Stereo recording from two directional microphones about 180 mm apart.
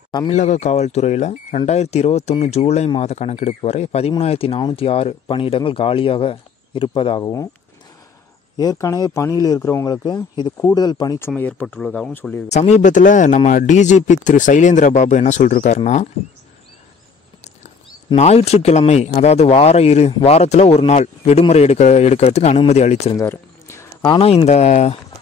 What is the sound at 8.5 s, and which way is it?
Speech, 20° left (ahead or behind).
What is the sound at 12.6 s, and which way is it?
Speech, 40° left (ahead or behind).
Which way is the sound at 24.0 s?
30° left (ahead or behind).